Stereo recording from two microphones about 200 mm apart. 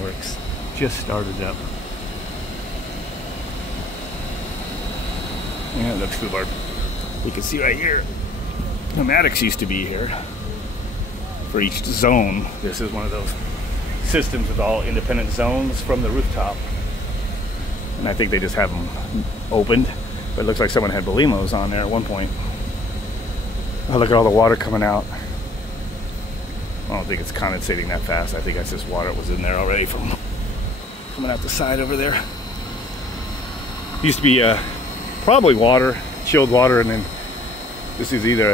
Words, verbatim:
Works just started up. Yeah, that's the bar. You can see right here, pneumatics used to be here for each zone. This is one of those systems with all independent zones from the rooftop. And I think they just have them opened. But it looks like someone had Belimos on there at one point. Oh, look at all the water coming out. I don't think it's condensating that fast. I think that's just water that was in there already from coming out the side over there. Used to be uh, probably water, chilled water, and then this is either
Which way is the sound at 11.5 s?
45° left (ahead or behind).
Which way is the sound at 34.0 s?
30° left (ahead or behind).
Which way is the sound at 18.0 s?
20° left (ahead or behind).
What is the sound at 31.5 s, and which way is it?
Speech, 35° left (ahead or behind).